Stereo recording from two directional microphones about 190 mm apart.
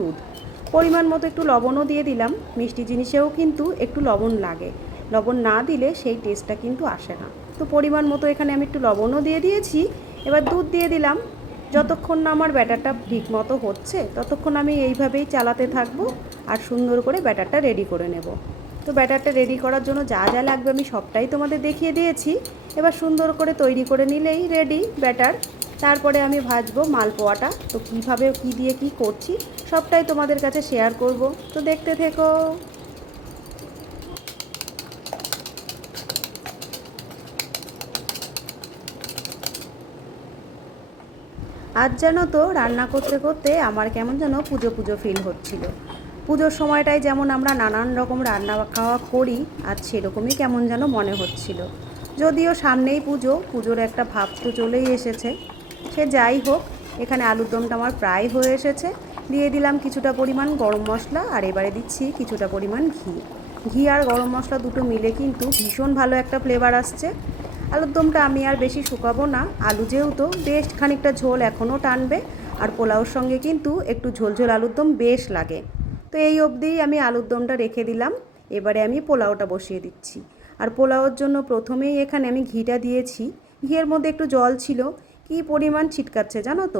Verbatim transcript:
দুধ, পরিমাণ মতো একটু লবণও দিয়ে দিলাম। মিষ্টি জিনিসেও কিন্তু একটু লবণ লাগে, লবণ না দিলে সেই টেস্টটা কিন্তু আসে না। তো পরিমাণ মতো এখানে আমি একটু লবণও দিয়ে দিয়েছি। এবার দুধ দিয়ে দিলাম। যতক্ষণ না আমার ব্যাটারটা ঠিক মতো হচ্ছে ততক্ষণ আমি এইভাবেই চালাতে থাকবো আর সুন্দর করে ব্যাটারটা রেডি করে নেব। তো ব্যাটারটা রেডি করার জন্য যা যা লাগবে আমি সবটাই তোমাদের দেখিয়ে দিয়েছি। এবার সুন্দর করে তৈরি করে নিলেই রেডি ব্যাটার। তারপরে আমি ভাজবো মালপোয়াটা। তো কীভাবে কী দিয়ে কি করছি সবটাই তোমাদের কাছে শেয়ার করব, তো দেখতে থেকো। আজ জানো তো রান্না করতে করতে আমার কেমন যেন পুজো পুজো ফিল হচ্ছিল। পুজোর সময়টায় যেমন আমরা নানান রকম রান্না খাওয়া করি, আজ সেরকমই কেমন যেন মনে হচ্ছিল। যদিও সামনেই পুজো, পুজোর একটা ভাব তো চলেই এসেছে। সে যাই হোক, এখানে আলুর দমটা আমার প্রায় হয়ে এসেছে। দিয়ে দিলাম কিছুটা পরিমাণ গরম মশলা, আর এবারে দিচ্ছি কিছুটা পরিমাণ ঘি। ঘি আর গরম মশলা দুটো মিলে কিন্তু ভীষণ ভালো একটা ফ্লেভার আসছে। আলুর দমটা আমি আর বেশি শুকাবো না, আলু যেহেতু বেশ খানিকটা ঝোল এখনও টানবে, আর পোলাওর সঙ্গে কিন্তু একটু ঝোলঝোল আলুর দম বেশ লাগে। তো এই অবধিই আমি আলুর দমটা রেখে দিলাম। এবারে আমি পোলাওটা বসিয়ে দিচ্ছি। আর পোলাওর জন্য প্রথমেই এখানে আমি ঘিটা দিয়েছি। ঘিয়ের মধ্যে একটু জল ছিল, কী পরিমাণ ছিটকাচ্ছে জানো তো।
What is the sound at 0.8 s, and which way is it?
A woman's voice, 15° right (ahead or behind).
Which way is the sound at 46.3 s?
15° right (ahead or behind).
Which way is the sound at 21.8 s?
20° right (ahead or behind).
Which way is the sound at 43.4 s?
15° right (ahead or behind).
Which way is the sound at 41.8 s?
20° right (ahead or behind).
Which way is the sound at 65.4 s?
15° right (ahead or behind).